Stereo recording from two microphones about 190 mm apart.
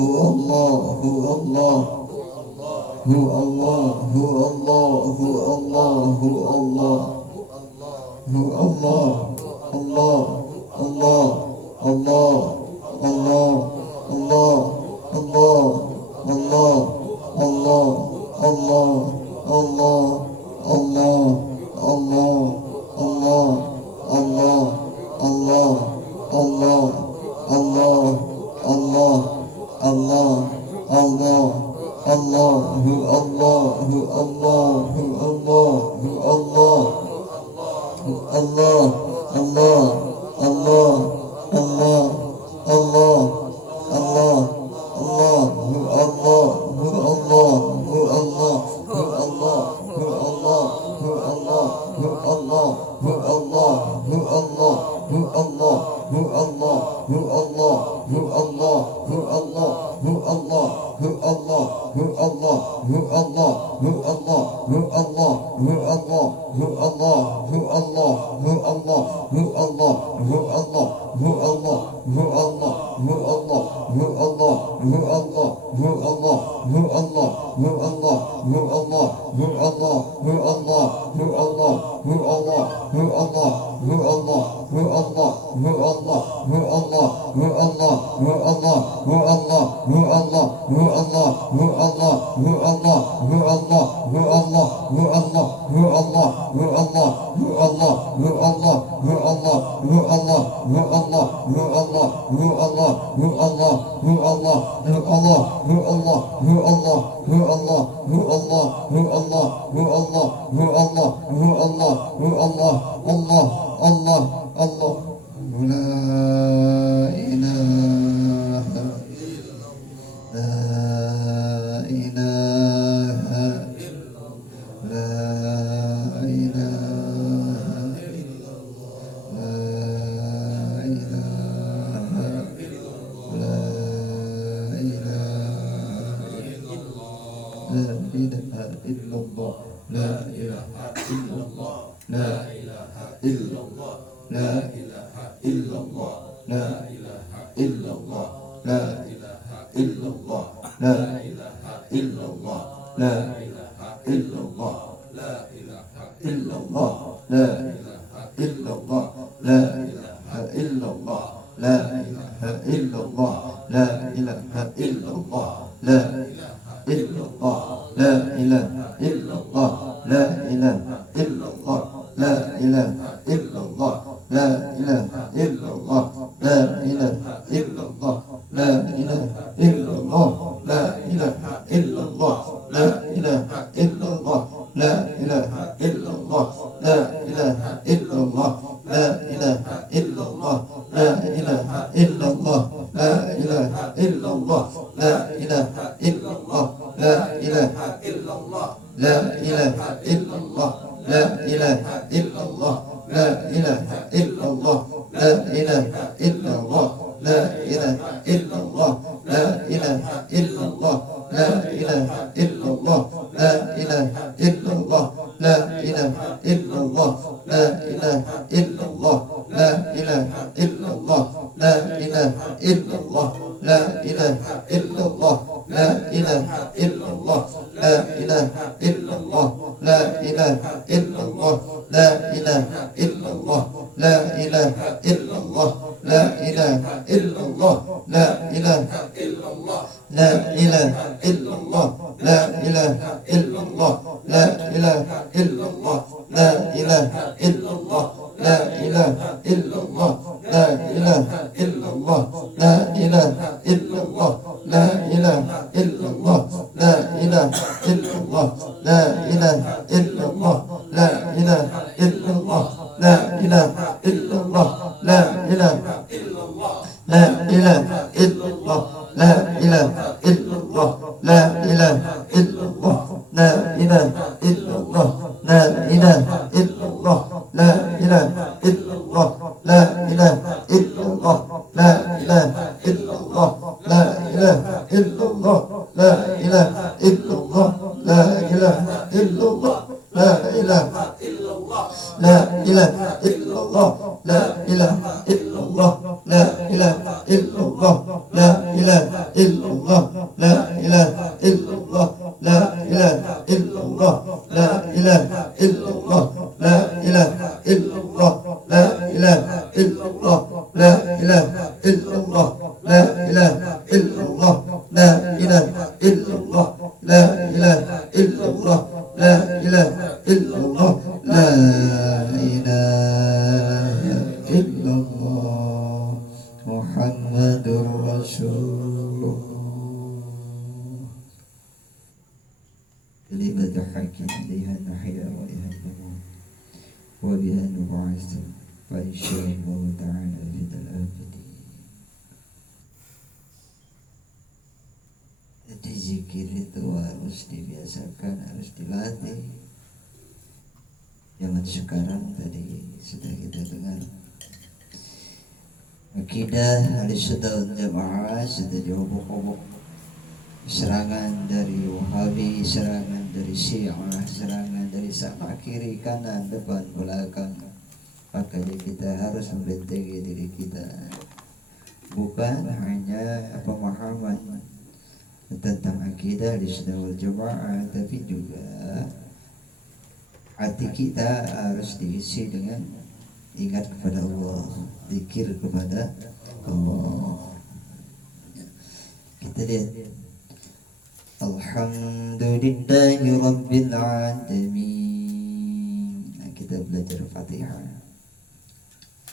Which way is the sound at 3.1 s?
60° left (ahead or behind).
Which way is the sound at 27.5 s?
60° left (ahead or behind).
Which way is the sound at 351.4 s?
55° left (ahead or behind).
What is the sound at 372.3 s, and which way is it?
Speech, 60° left (ahead or behind).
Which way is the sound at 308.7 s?
50° left (ahead or behind).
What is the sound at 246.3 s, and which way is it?
Speech, 35° right (ahead or behind).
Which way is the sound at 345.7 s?
55° left (ahead or behind).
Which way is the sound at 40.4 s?
60° left (ahead or behind).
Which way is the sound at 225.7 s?
55° right (ahead or behind).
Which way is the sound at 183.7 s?
40° right (ahead or behind).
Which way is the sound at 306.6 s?
45° left (ahead or behind).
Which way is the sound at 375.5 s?
55° left (ahead or behind).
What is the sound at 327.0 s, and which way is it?
Mantra, 55° left (ahead or behind).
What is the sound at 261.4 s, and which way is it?
A man's voice, 15° right (ahead or behind).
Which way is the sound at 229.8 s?
55° right (ahead or behind).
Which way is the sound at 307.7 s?
45° left (ahead or behind).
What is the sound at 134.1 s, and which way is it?
Music, 60° left (ahead or behind).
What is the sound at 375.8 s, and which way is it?
A man's voice, 60° left (ahead or behind).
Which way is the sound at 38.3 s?
60° left (ahead or behind).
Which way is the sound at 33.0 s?
60° left (ahead or behind).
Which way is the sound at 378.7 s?
60° left (ahead or behind).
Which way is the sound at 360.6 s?
55° left (ahead or behind).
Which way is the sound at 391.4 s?
60° left (ahead or behind).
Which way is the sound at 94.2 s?
60° left (ahead or behind).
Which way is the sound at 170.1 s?
10° right (ahead or behind).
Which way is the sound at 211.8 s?
65° right (ahead or behind).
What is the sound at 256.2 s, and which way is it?
A man's voice, 25° right (ahead or behind).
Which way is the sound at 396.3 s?
55° left (ahead or behind).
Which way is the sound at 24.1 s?
60° left (ahead or behind).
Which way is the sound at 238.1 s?
45° right (ahead or behind).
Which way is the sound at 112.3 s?
60° left (ahead or behind).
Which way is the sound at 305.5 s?
45° left (ahead or behind).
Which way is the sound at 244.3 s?
35° right (ahead or behind).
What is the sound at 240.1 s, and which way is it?
A man's voice, 45° right (ahead or behind).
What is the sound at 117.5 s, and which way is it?
Music, 60° left (ahead or behind).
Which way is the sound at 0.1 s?
60° left (ahead or behind).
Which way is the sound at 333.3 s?
55° left (ahead or behind).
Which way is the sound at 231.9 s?
50° right (ahead or behind).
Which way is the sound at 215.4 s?
60° right (ahead or behind).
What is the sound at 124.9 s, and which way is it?
Mantra, 60° left (ahead or behind).